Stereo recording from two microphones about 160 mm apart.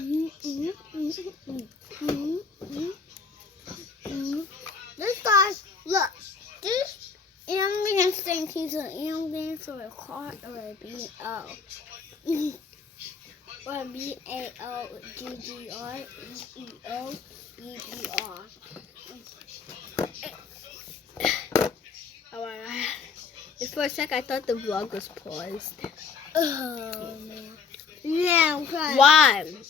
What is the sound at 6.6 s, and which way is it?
Babbling, 25° right (ahead or behind).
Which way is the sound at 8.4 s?
15° right (ahead or behind).